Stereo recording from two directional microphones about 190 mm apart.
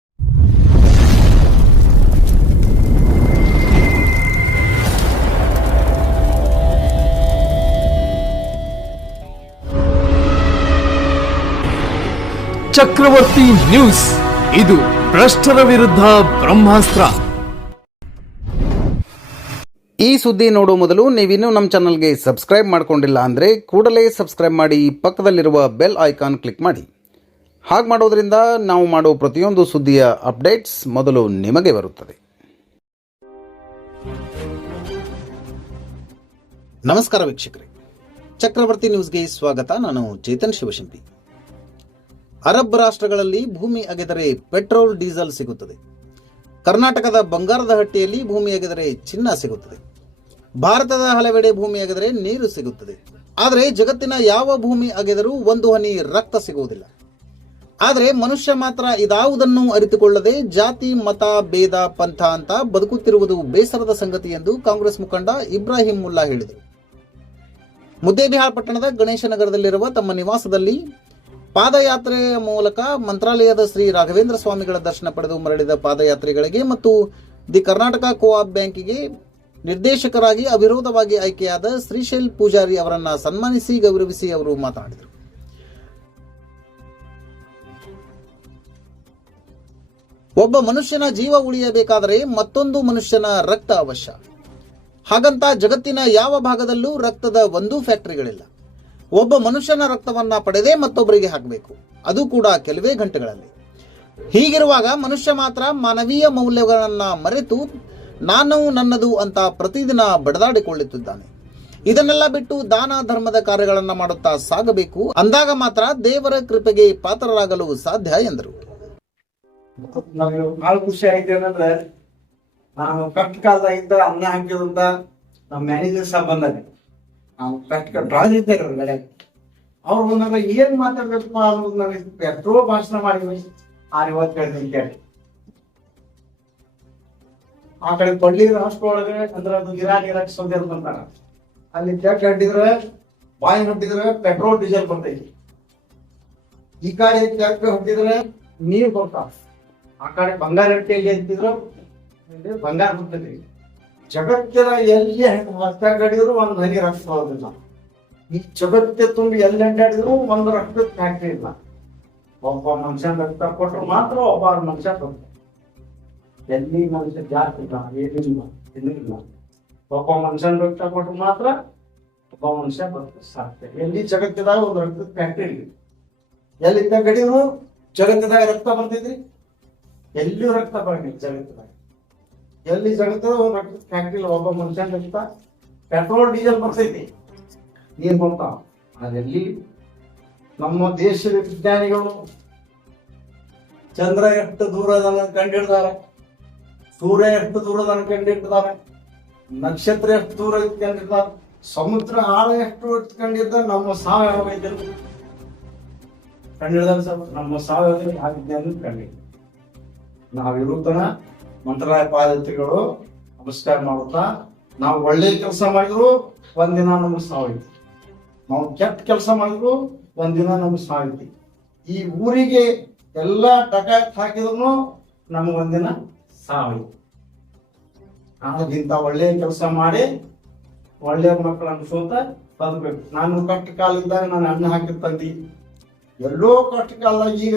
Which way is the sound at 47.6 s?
20° left (ahead or behind).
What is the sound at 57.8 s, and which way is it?
A man's voice, 20° left (ahead or behind).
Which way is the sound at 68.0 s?
20° left (ahead or behind).